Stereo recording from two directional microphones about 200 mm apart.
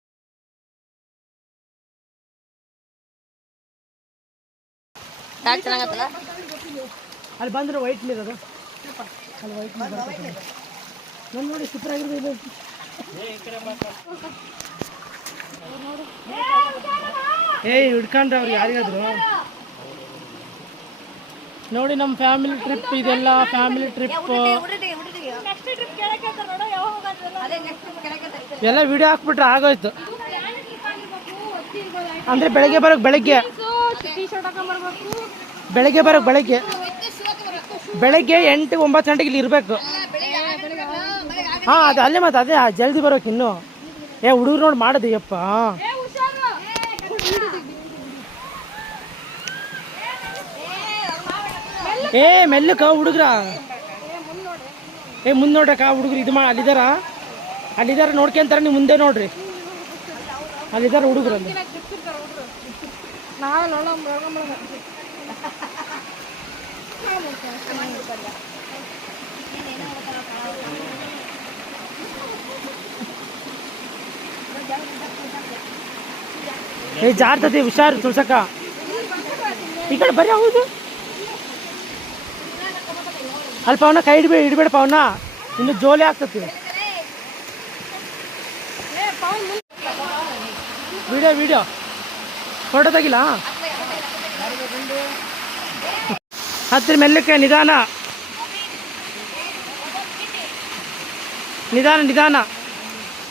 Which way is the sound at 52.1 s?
25° right (ahead or behind).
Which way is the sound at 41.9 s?
5° left (ahead or behind).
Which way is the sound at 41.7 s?
20° left (ahead or behind).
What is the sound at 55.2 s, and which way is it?
Speech, 25° right (ahead or behind).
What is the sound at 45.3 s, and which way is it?
Speech, centre (ahead or behind).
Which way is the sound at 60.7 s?
25° right (ahead or behind).